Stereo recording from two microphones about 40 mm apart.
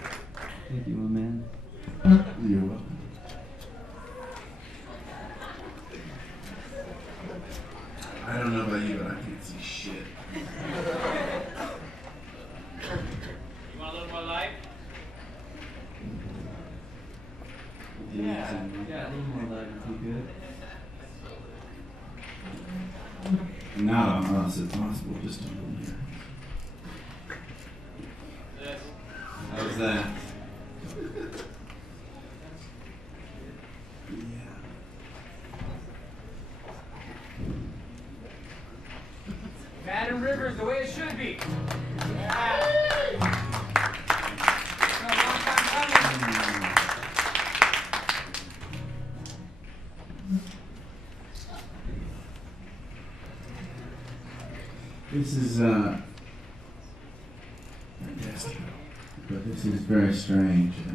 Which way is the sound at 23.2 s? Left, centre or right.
Centre.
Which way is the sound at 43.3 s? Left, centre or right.
Centre.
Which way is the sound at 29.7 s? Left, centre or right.
Centre.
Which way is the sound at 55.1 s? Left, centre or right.
Centre.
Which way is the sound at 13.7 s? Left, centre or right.
Right.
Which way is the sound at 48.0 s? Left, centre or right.
Centre.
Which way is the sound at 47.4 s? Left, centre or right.
Centre.